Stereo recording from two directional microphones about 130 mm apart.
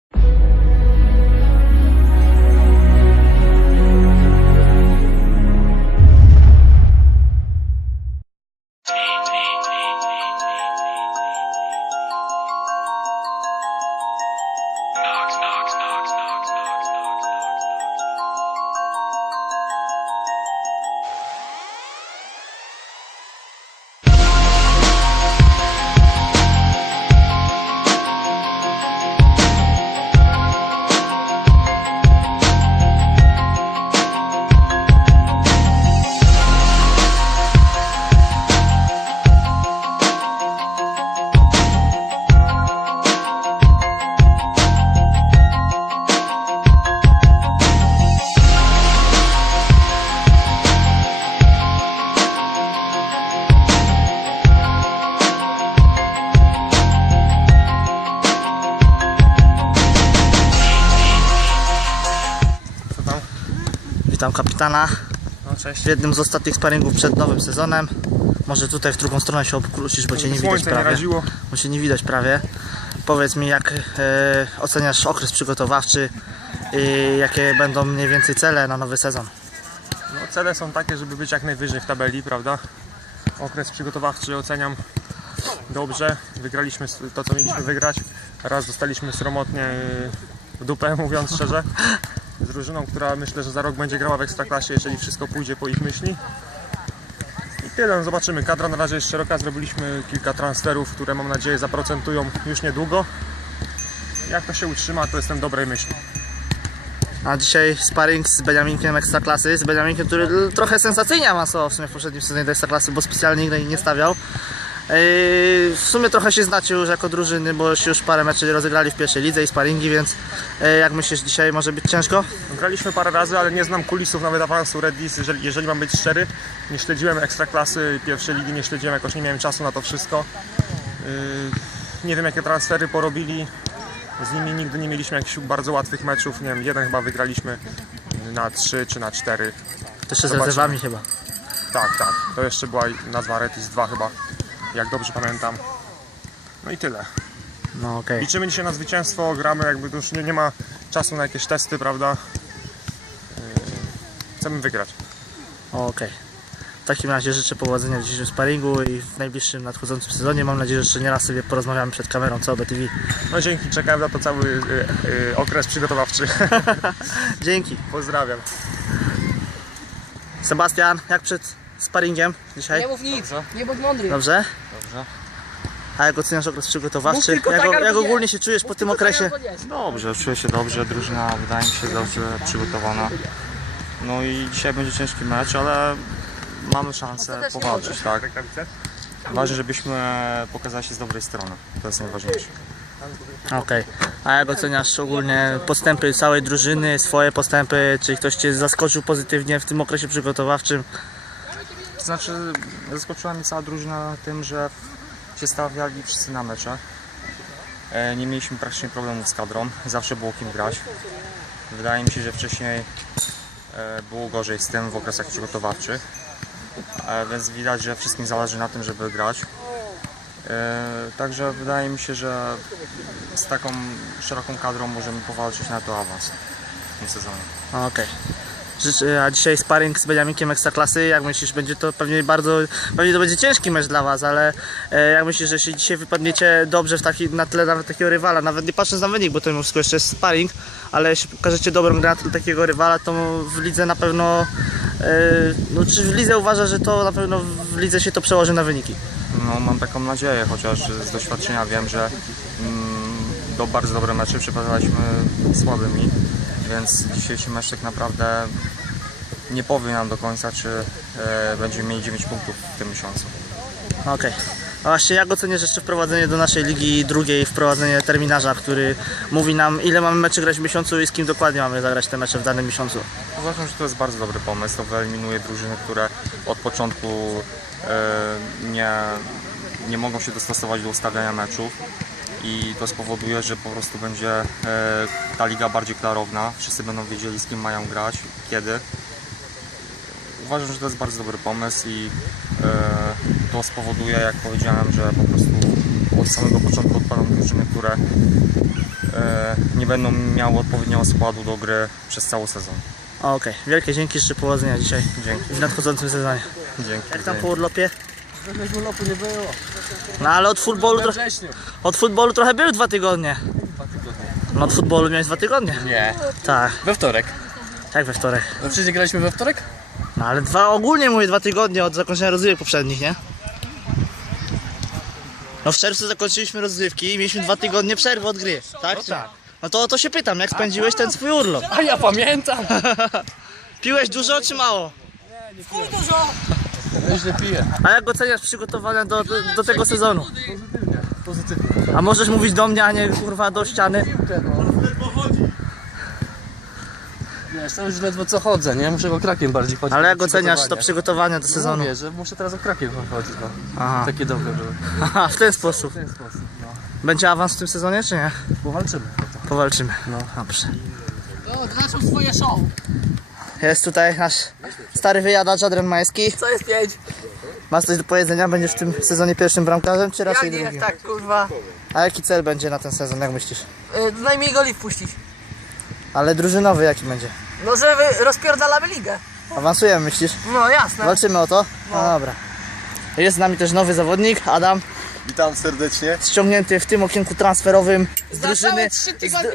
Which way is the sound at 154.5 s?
30° right (ahead or behind).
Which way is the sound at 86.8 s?
40° right (ahead or behind).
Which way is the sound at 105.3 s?
30° right (ahead or behind).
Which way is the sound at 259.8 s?
25° right (ahead or behind).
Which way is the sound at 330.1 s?
10° left (ahead or behind).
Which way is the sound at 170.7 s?
10° right (ahead or behind).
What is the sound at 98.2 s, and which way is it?
Speech, 35° right (ahead or behind).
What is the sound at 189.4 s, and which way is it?
A man's voice, 55° right (ahead or behind).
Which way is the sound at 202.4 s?
40° right (ahead or behind).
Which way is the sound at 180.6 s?
70° right (ahead or behind).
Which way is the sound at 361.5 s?
90° left.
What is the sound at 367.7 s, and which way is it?
Speech, 10° right (ahead or behind).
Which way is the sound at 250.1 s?
35° right (ahead or behind).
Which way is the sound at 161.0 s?
Centre (ahead or behind).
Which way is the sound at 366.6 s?
25° right (ahead or behind).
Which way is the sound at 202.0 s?
50° right (ahead or behind).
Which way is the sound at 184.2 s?
55° right (ahead or behind).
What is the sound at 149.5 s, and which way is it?
Speech, 15° right (ahead or behind).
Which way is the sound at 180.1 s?
55° right (ahead or behind).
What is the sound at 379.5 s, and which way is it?
Speech, 5° right (ahead or behind).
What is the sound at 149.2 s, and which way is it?
Speech, 30° right (ahead or behind).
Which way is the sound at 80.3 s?
30° right (ahead or behind).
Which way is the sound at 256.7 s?
30° right (ahead or behind).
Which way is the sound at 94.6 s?
40° right (ahead or behind).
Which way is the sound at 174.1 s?
10° right (ahead or behind).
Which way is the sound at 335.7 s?
90° right.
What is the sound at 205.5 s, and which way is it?
Speech, 5° right (ahead or behind).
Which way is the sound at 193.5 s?
5° right (ahead or behind).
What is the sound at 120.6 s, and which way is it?
Speech, centre (ahead or behind).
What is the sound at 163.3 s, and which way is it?
Speech, 40° right (ahead or behind).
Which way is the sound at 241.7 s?
15° left (ahead or behind).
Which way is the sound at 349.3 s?
35° right (ahead or behind).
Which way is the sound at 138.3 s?
35° right (ahead or behind).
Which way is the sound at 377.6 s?
20° right (ahead or behind).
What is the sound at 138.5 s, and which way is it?
Speech, 50° right (ahead or behind).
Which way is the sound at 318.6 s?
50° right (ahead or behind).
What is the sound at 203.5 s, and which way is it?
Speech, 50° right (ahead or behind).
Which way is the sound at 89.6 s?
50° right (ahead or behind).